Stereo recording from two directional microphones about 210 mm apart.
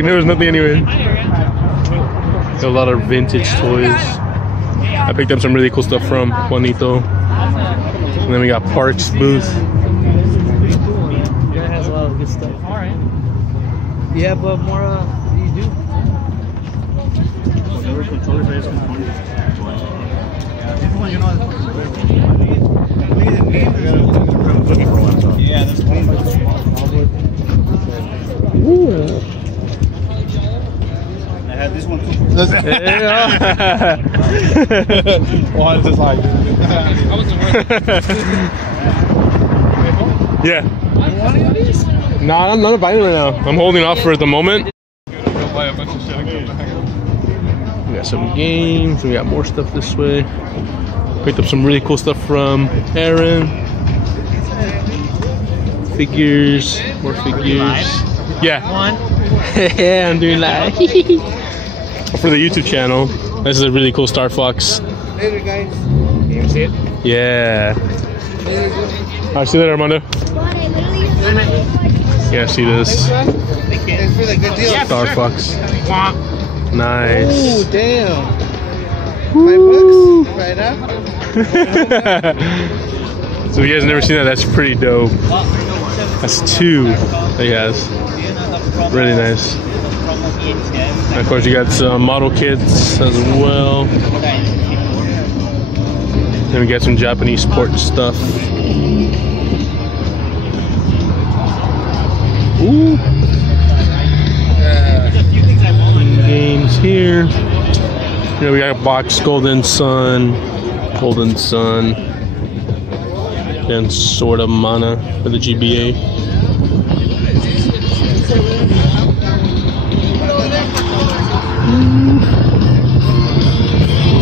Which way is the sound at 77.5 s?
50° left (ahead or behind).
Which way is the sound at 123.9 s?
35° left (ahead or behind).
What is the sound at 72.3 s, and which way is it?
Speech, 5° left (ahead or behind).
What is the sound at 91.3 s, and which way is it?
Speech, 10° left (ahead or behind).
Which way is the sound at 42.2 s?
20° left (ahead or behind).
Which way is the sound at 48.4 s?
5° left (ahead or behind).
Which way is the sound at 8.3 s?
10° left (ahead or behind).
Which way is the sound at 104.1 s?
55° left (ahead or behind).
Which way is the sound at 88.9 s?
10° left (ahead or behind).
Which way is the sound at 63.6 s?
30° left (ahead or behind).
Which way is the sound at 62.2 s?
15° left (ahead or behind).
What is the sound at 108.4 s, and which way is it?
A man's voice, 10° left (ahead or behind).